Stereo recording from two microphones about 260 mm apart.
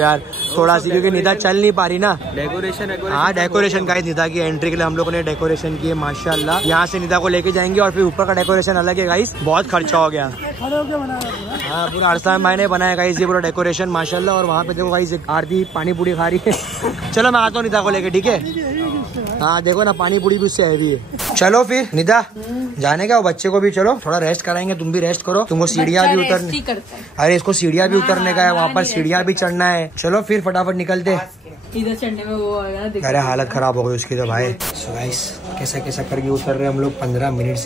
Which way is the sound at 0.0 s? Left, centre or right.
Centre.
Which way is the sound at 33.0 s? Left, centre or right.
Centre.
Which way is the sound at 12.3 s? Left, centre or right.
Centre.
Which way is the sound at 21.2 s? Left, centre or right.
Centre.